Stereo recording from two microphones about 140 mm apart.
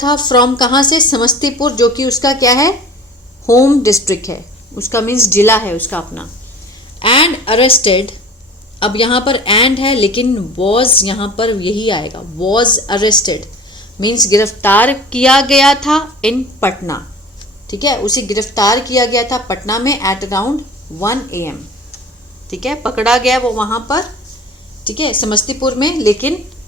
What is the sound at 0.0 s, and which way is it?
A woman's voice, 30° left (ahead or behind).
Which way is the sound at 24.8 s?
35° left (ahead or behind).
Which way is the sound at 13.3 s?
30° left (ahead or behind).